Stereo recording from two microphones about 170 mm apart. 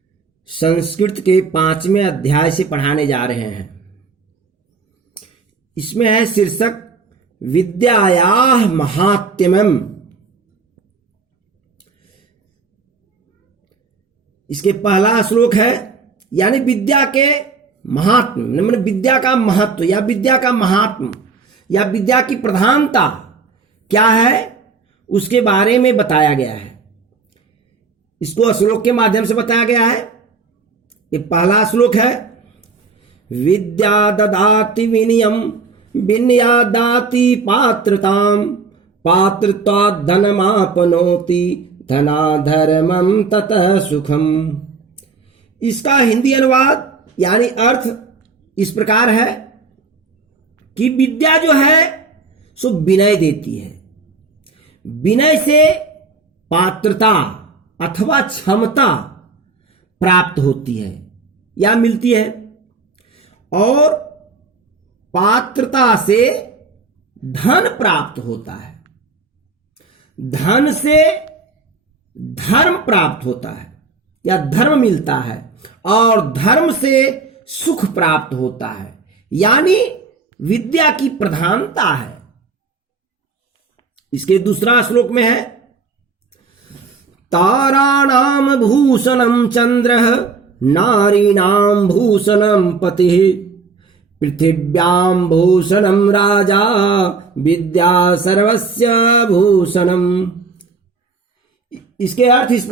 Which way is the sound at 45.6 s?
30° left (ahead or behind).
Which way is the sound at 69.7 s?
30° left (ahead or behind).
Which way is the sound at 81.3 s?
25° left (ahead or behind).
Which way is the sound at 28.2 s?
35° left (ahead or behind).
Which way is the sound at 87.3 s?
25° left (ahead or behind).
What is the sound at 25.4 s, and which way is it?
Speech, 35° left (ahead or behind).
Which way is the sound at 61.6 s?
35° left (ahead or behind).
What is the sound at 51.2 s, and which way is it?
Speech, 35° left (ahead or behind).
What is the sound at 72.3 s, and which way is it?
Speech, 35° left (ahead or behind).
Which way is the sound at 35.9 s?
30° left (ahead or behind).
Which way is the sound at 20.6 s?
25° left (ahead or behind).